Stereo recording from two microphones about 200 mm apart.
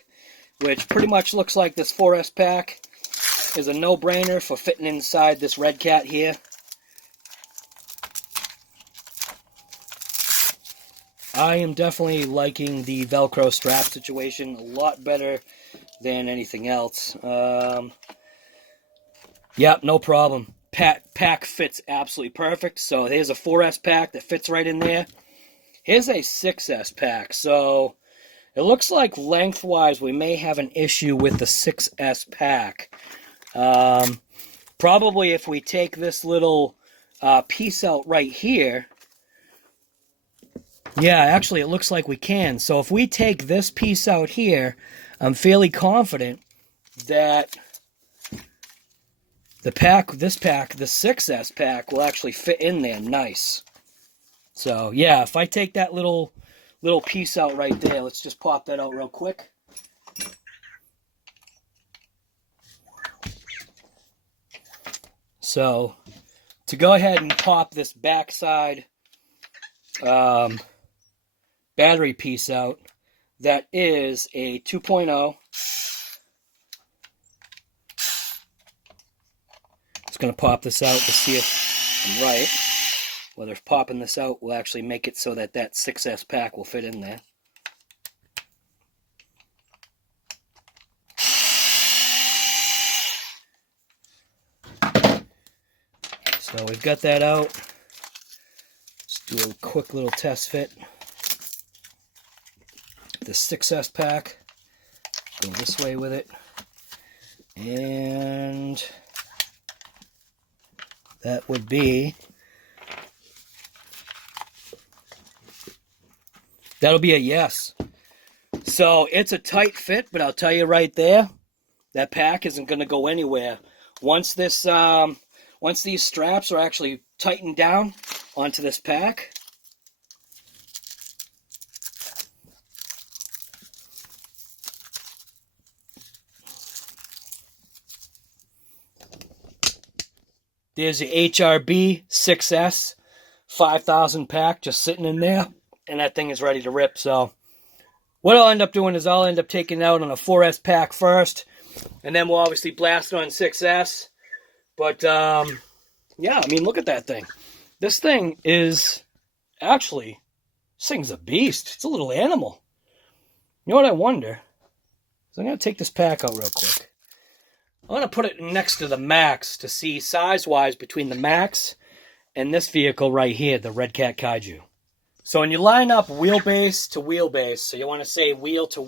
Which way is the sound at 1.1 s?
50° right (ahead or behind).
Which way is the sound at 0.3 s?
50° right (ahead or behind).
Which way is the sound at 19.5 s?
50° right (ahead or behind).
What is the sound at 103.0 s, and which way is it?
Speech, 50° right (ahead or behind).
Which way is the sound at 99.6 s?
50° right (ahead or behind).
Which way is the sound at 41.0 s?
45° right (ahead or behind).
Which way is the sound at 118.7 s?
45° right (ahead or behind).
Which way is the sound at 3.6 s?
45° right (ahead or behind).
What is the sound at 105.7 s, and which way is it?
Speech, 50° right (ahead or behind).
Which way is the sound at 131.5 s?
5° right (ahead or behind).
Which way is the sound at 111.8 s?
45° right (ahead or behind).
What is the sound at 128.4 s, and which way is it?
Speech, 45° right (ahead or behind).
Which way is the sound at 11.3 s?
45° right (ahead or behind).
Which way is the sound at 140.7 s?
5° right (ahead or behind).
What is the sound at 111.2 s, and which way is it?
Speech, 45° right (ahead or behind).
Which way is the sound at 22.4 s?
45° right (ahead or behind).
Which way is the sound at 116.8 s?
45° right (ahead or behind).